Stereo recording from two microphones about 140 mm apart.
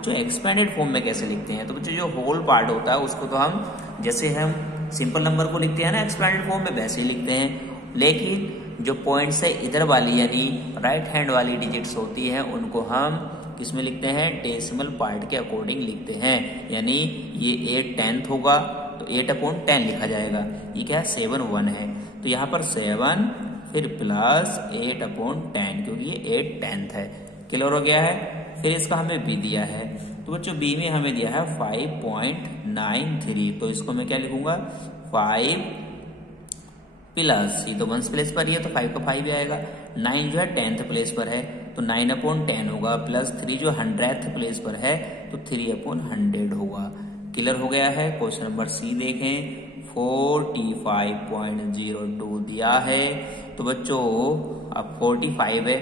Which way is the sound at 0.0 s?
35° left (ahead or behind).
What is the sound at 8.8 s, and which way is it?
A man's voice, 25° left (ahead or behind).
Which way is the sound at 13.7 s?
30° left (ahead or behind).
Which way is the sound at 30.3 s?
45° left (ahead or behind).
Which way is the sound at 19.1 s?
30° left (ahead or behind).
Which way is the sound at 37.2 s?
35° left (ahead or behind).